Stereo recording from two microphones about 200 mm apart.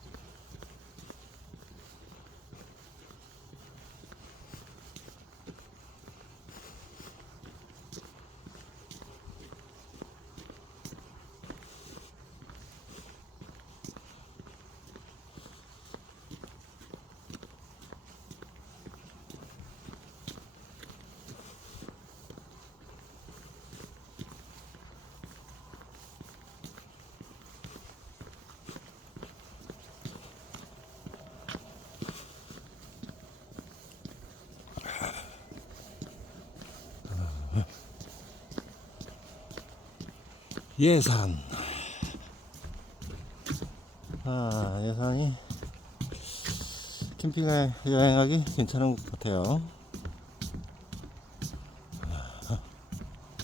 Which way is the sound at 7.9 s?
65° right (ahead or behind).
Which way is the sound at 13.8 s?
60° right (ahead or behind).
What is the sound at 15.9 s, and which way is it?
Walk, 80° right.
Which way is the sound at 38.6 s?
80° right.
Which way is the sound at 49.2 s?
25° left (ahead or behind).